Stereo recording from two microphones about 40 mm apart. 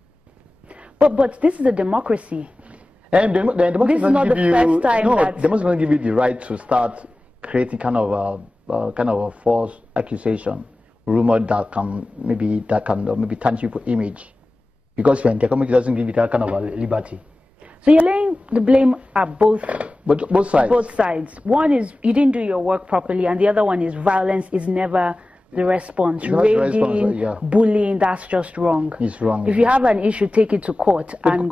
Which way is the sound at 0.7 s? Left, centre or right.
Right.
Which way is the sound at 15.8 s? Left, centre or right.
Right.